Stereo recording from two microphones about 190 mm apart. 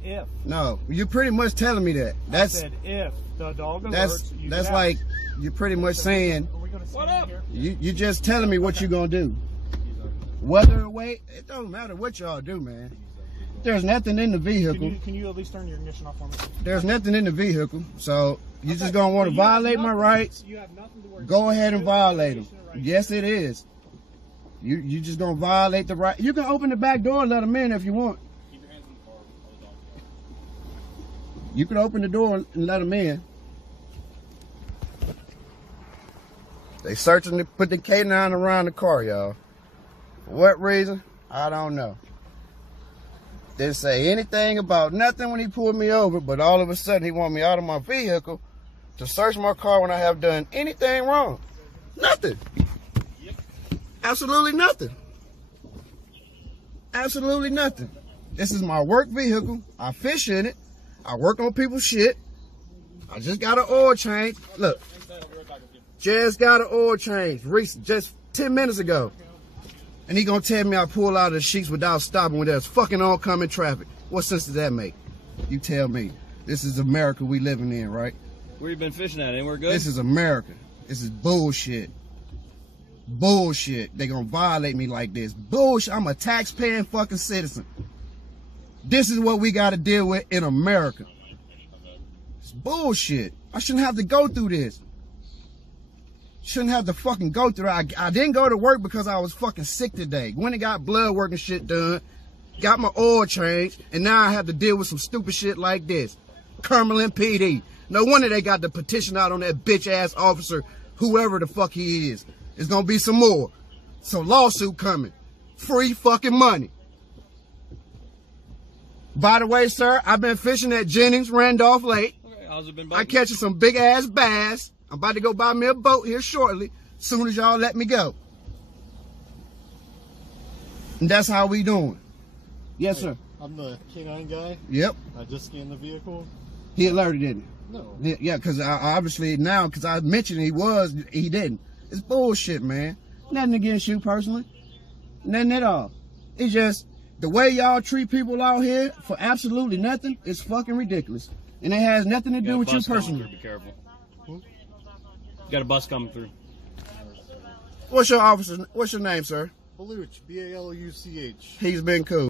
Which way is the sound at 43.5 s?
15° right (ahead or behind).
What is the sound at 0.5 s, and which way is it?
Speech, 15° left (ahead or behind).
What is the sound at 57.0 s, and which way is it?
Speech, centre (ahead or behind).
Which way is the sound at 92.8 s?
Centre (ahead or behind).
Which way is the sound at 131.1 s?
Centre (ahead or behind).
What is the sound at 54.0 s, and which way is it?
Speech, centre (ahead or behind).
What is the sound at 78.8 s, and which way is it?
Speech, 55° left (ahead or behind).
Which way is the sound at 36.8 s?
Centre (ahead or behind).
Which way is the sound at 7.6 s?
5° left (ahead or behind).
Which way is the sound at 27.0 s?
60° right (ahead or behind).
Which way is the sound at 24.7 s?
Centre (ahead or behind).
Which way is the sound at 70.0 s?
Centre (ahead or behind).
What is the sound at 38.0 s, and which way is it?
Speech, centre (ahead or behind).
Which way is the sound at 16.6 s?
5° left (ahead or behind).